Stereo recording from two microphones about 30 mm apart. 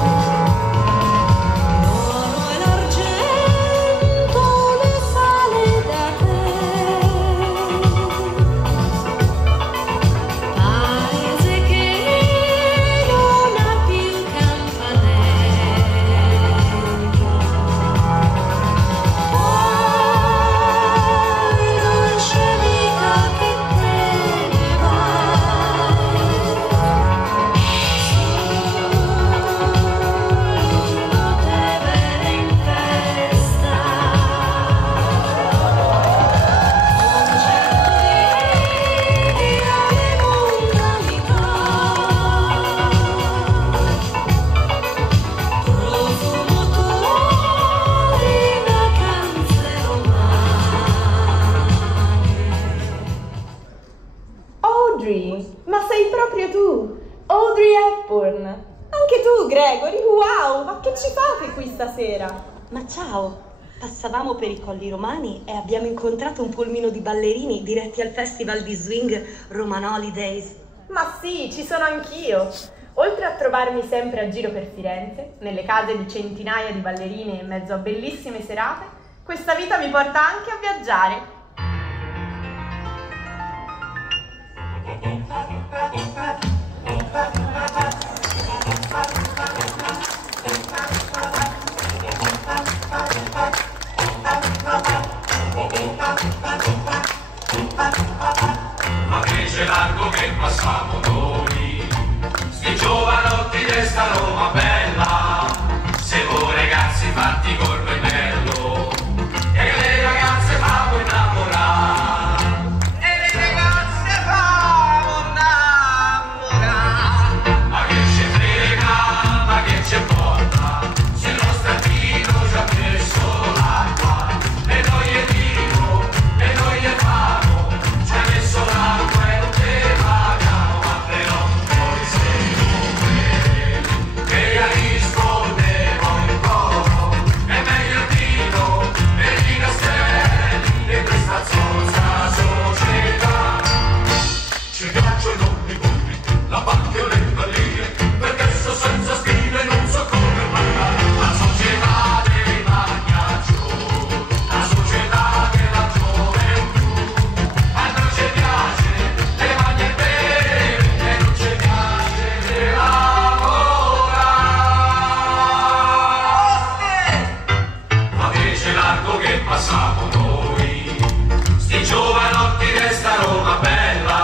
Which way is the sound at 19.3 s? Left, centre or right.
Right.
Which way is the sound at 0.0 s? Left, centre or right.
Right.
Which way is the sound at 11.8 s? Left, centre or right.
Centre.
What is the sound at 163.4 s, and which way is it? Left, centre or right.
Music, centre.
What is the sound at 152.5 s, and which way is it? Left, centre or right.
Music, left.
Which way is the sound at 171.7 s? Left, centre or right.
Centre.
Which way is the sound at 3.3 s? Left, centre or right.
Right.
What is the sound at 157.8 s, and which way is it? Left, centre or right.
Music, centre.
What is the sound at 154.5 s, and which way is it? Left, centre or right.
Music, left.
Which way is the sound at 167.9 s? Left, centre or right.
Centre.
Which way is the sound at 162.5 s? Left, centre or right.
Centre.